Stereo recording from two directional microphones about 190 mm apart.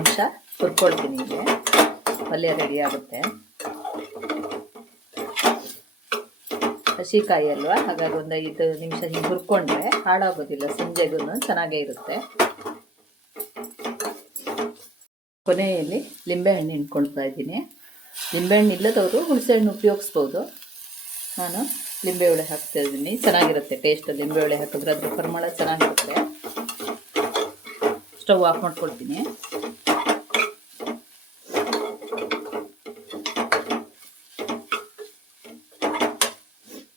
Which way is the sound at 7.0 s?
25° right (ahead or behind).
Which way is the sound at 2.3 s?
20° right (ahead or behind).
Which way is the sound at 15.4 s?
10° right (ahead or behind).